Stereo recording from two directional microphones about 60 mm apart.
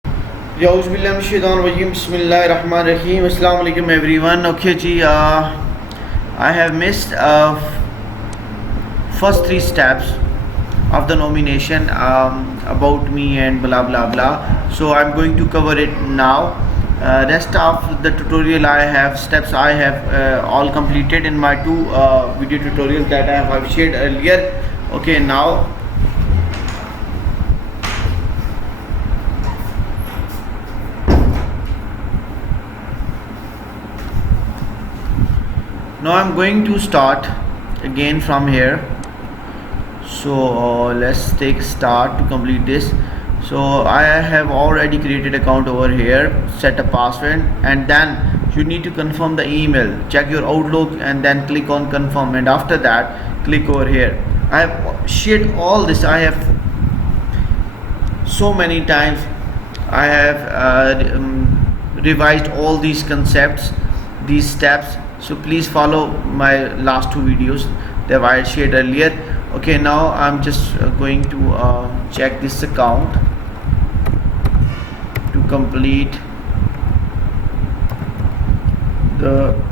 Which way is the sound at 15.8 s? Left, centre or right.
Centre.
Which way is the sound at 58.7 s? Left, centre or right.
Right.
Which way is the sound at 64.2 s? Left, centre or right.
Centre.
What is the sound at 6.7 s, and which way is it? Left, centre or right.
A man's voice, right.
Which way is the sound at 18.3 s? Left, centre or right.
Centre.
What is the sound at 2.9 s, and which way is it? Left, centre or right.
Speech, right.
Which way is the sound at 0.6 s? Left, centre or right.
Right.